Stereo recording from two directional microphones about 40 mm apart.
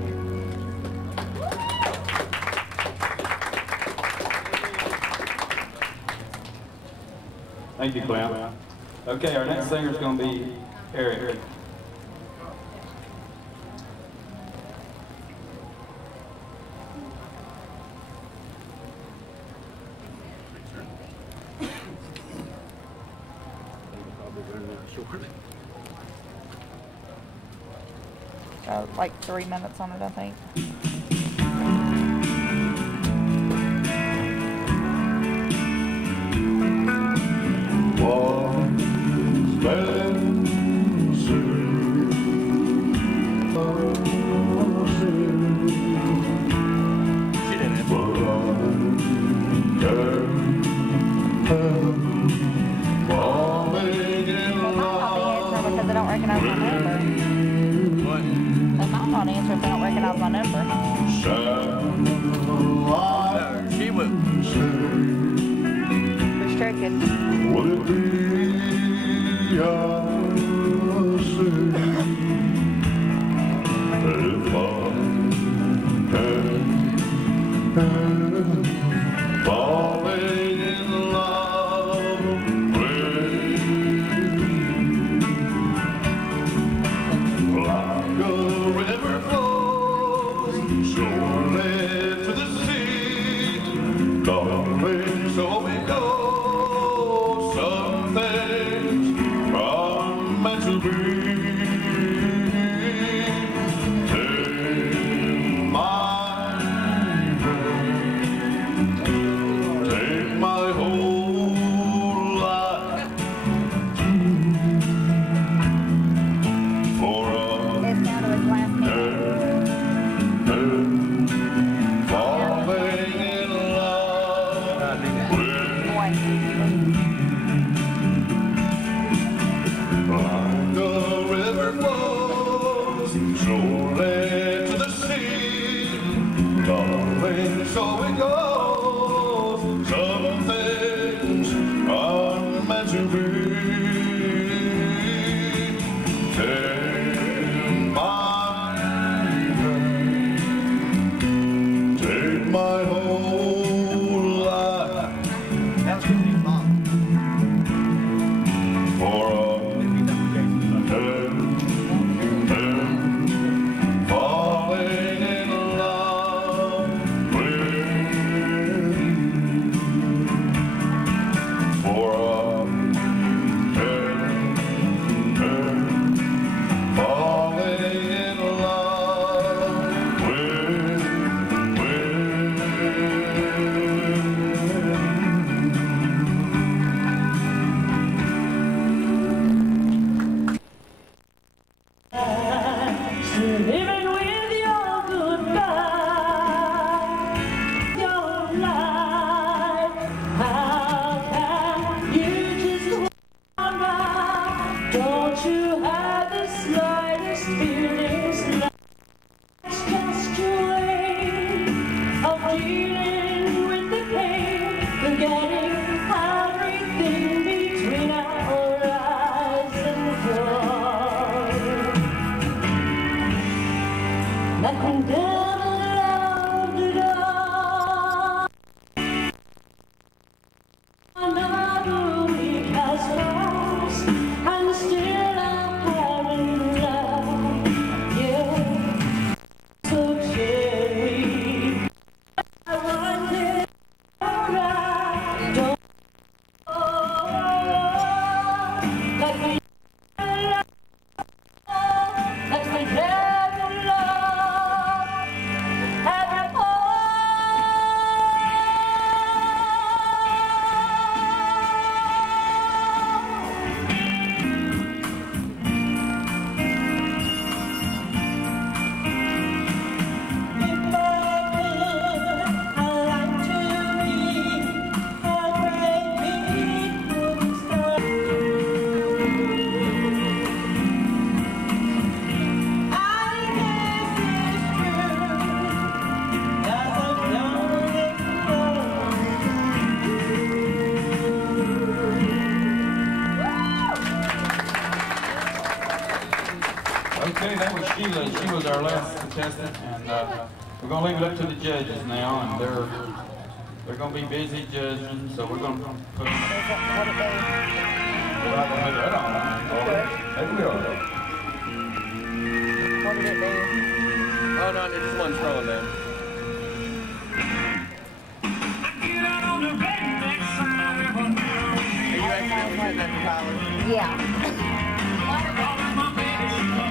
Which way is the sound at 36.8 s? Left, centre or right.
Left.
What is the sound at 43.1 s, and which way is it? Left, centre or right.
Music, centre.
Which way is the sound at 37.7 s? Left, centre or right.
Left.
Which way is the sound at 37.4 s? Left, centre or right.
Left.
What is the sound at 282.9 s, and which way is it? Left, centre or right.
Music, left.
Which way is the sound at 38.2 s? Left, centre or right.
Centre.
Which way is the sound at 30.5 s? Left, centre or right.
Left.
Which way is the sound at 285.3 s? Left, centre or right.
Left.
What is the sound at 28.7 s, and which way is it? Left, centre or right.
Speech, right.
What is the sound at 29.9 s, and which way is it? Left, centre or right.
Speech, right.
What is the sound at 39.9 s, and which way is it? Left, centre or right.
Music, left.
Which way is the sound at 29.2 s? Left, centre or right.
Right.